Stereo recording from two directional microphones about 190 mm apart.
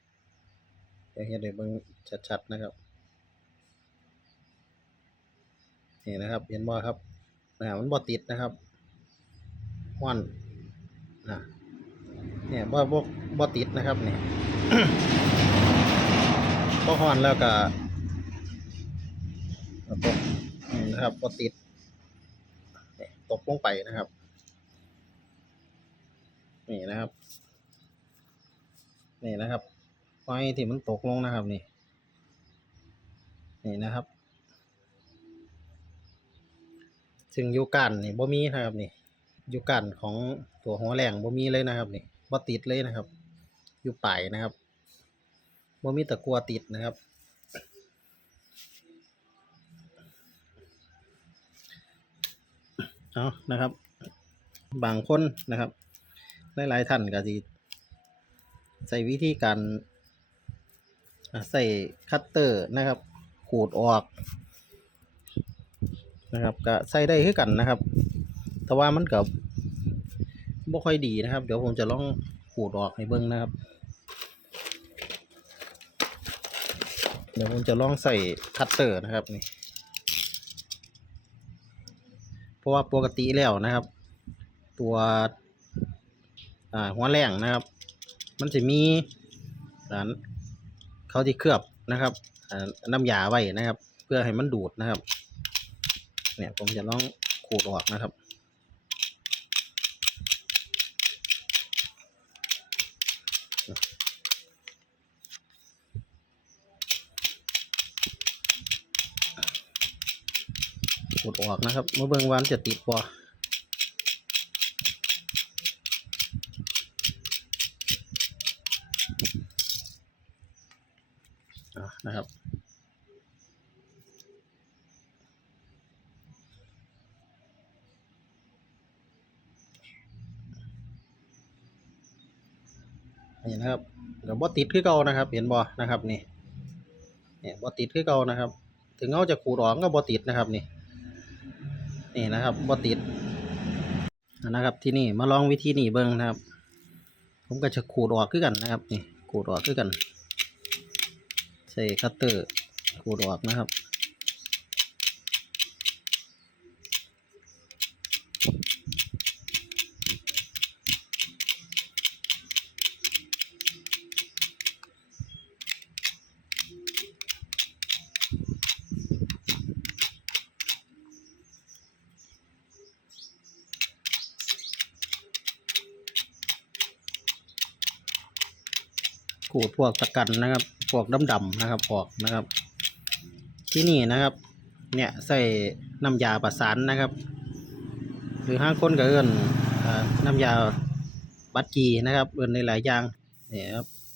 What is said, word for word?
เดี๋ยวเฮ็ดให้เบิ่งชัดๆนะครับนี่นะครับเห็นบ่ครับอ่ามันบ่ติดนะครับฮ้อนอ่าเนี่ยบ่บ่บ่ติดนะครับนี่ บ่ฮ้อนแล้วก็ตกนะครับบ่ติดตกลงไปนะครับนี่นะครับนี่นะครับไฟที่มันตกลงนะครับนี่นี่นะครับซึ่งอยู่กันนี่บ่มีนะครับนี่อยู่กันของตัวหัวแรงบ่มีเลยนะครับนี่บ่ติดเลยนะครับอยู่ปลายนะครับบ่มีตะกั่วติดนะครับเอานะครับบางคนนะครับหลายๆท่านก็สิใช้วิธีการใส่คัตเตอร์นะครับขูดออกนะครับก็ใส่ได้คือกันนะครับแต่ว่ามันก็บ่ค่อยดีนะครับเดี๋ยวผมจะลองขูดออกให้เบิ่งนะครับเดี๋ยวผมจะลองใส่คัตเตอร์นะครับนี่เพราะว่าปกติแล้วนะครับตัวอ่าหัวแรงนะครับมันจะมีเขาที่เคลือบนะครับน้ำยาไว้นะครับเพื่อให้มันดูดนะครับเนี่ยผมจะลองขูดออกนะครับขูดออกนะครับเมื่อเบิ่งวันจะติดบ่นะครับนี่นะครับเดี๋ยวบ่ติดคือเก่านะครับเห็นบ่นะครับนี่เนี่ยบ่ติดคือเก่านะครับถึงเอาจะขูดออกก็บ่ติดนะครับนี่นี่นะครับบ่ติดนะครับที่นี่มาลองวิธีนี้เบิ่งนะครับผมก็จะขูดออกคือกันนะครับนี่ขูดออกคือกันใส่คัตเตอร์ขูดออกนะครับขูดพวกตะกันนะครับพวกดำๆนะครับออกนะครับที่นี่นะครับเนี่ยใส่น้ำยาประสานนะครับหรือห้างคนก็เอิ้นน้ำยาบัดกีนะครับเอิ้นในหลายอย่างเนี่ยครับ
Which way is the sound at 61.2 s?
Centre (ahead or behind).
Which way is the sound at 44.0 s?
Centre (ahead or behind).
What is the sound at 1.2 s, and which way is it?
A man's voice, 5° right (ahead or behind).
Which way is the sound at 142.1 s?
Centre (ahead or behind).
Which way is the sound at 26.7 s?
Centre (ahead or behind).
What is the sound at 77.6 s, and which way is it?
Speech, 35° left (ahead or behind).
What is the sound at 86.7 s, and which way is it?
Speech, centre (ahead or behind).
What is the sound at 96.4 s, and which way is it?
Speech, centre (ahead or behind).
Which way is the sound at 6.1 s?
Centre (ahead or behind).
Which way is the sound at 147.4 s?
Centre (ahead or behind).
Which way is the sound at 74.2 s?
40° left (ahead or behind).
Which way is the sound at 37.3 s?
Centre (ahead or behind).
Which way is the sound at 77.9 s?
10° left (ahead or behind).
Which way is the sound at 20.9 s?
Centre (ahead or behind).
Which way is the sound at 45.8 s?
Centre (ahead or behind).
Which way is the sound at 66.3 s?
20° left (ahead or behind).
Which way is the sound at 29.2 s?
Centre (ahead or behind).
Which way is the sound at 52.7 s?
25° left (ahead or behind).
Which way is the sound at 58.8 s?
5° right (ahead or behind).